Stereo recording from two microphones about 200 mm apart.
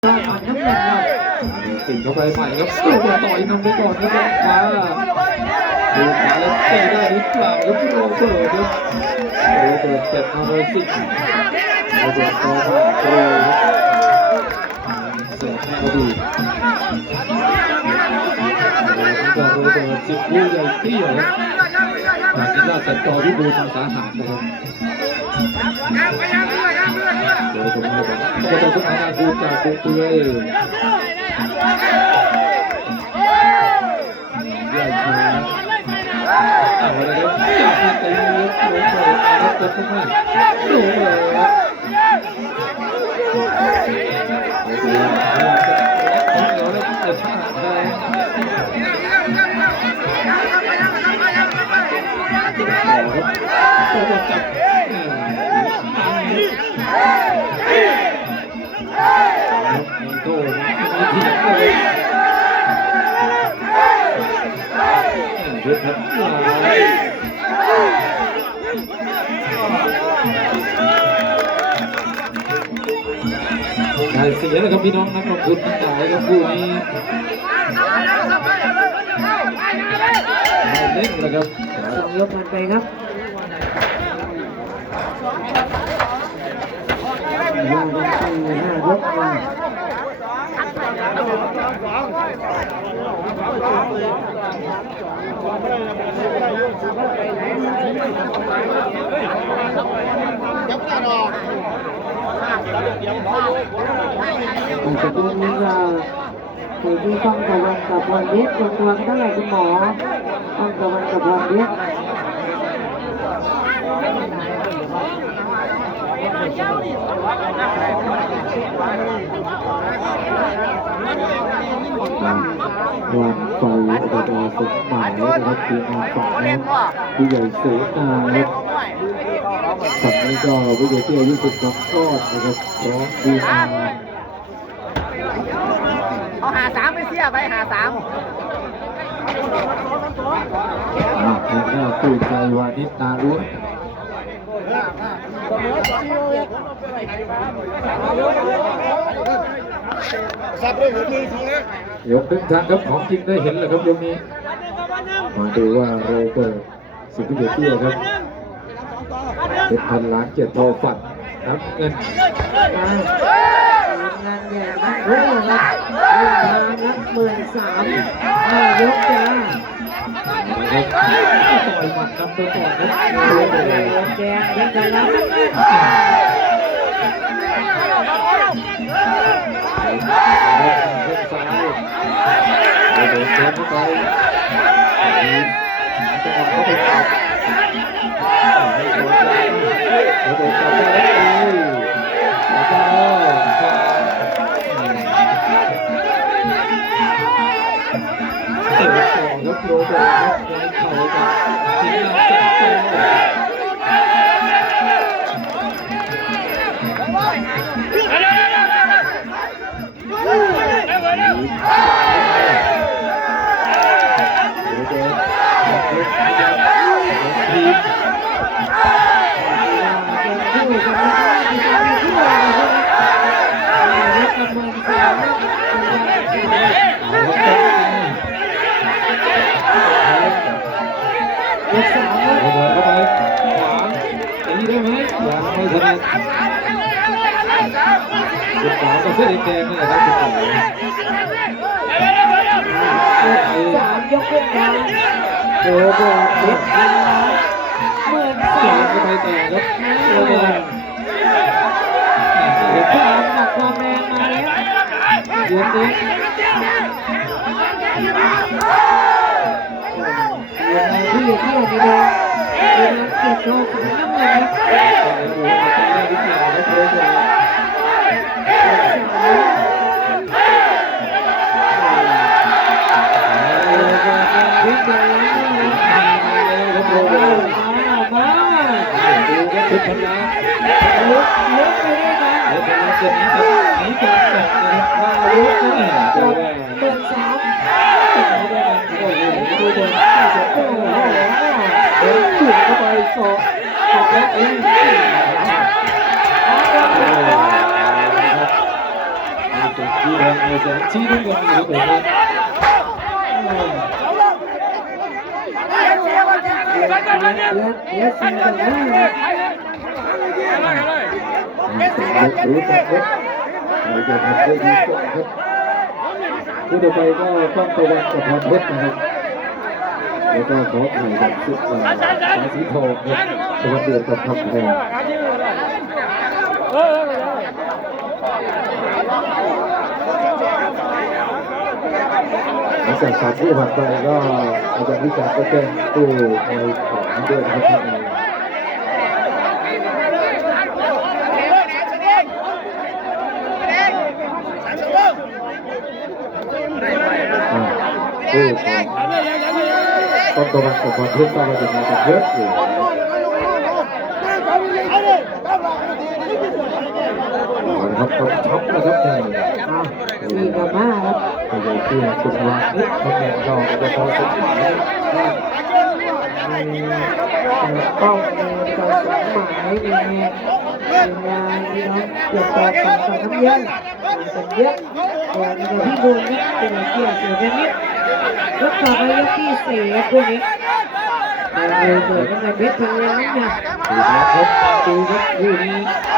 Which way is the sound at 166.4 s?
50° right (ahead or behind).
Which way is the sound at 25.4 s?
55° right (ahead or behind).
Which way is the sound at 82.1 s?
55° right (ahead or behind).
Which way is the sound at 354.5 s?
15° right (ahead or behind).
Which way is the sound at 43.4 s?
10° right (ahead or behind).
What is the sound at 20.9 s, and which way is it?
Music, 55° right (ahead or behind).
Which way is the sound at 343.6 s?
50° right (ahead or behind).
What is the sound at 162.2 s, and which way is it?
Speech, 60° right (ahead or behind).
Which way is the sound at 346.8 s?
55° right (ahead or behind).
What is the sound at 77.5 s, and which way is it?
Music, 55° right (ahead or behind).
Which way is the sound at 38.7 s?
55° right (ahead or behind).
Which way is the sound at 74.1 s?
50° right (ahead or behind).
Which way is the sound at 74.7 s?
40° right (ahead or behind).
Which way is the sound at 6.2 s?
60° right (ahead or behind).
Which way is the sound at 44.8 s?
55° right (ahead or behind).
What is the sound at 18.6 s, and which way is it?
Chatter, 55° right (ahead or behind).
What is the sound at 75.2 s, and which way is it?
Speech, 55° right (ahead or behind).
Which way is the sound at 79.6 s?
55° right (ahead or behind).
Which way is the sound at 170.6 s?
55° right (ahead or behind).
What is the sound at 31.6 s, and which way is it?
Music, 55° right (ahead or behind).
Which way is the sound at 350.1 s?
5° right (ahead or behind).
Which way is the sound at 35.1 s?
60° right (ahead or behind).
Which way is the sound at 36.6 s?
55° right (ahead or behind).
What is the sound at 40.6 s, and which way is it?
Speech, 55° right (ahead or behind).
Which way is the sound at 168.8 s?
55° right (ahead or behind).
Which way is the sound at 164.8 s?
55° right (ahead or behind).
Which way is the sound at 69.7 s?
50° right (ahead or behind).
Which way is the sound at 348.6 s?
50° right (ahead or behind).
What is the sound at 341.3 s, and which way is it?
Chatter, 50° right (ahead or behind).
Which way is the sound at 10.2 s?
60° right (ahead or behind).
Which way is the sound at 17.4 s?
55° right (ahead or behind).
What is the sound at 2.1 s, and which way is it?
Speech, 60° right (ahead or behind).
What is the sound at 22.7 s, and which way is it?
Speech, 55° right (ahead or behind).